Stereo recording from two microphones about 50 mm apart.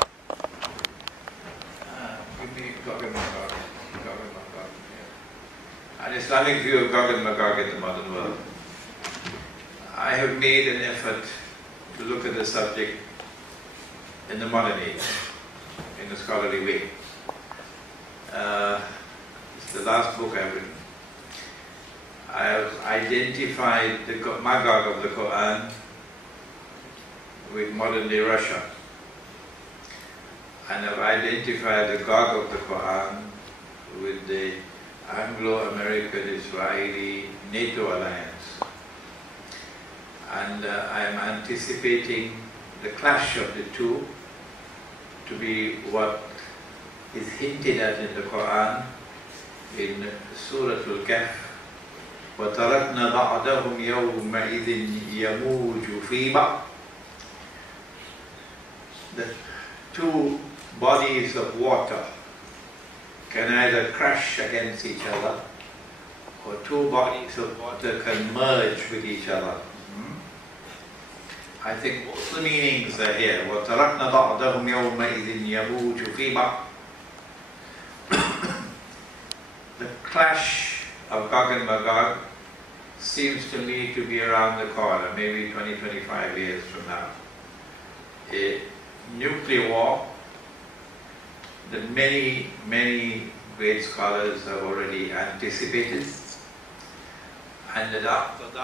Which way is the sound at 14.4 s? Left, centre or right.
Centre.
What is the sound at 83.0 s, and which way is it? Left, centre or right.
A man's voice, centre.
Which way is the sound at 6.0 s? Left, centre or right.
Centre.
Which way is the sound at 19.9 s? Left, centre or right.
Centre.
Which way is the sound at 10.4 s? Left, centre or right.
Centre.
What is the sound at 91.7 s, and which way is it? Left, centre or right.
A man's voice, left.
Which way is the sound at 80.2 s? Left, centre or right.
Left.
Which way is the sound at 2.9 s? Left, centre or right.
Centre.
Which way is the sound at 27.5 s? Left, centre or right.
Centre.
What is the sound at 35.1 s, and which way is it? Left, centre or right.
Speech, centre.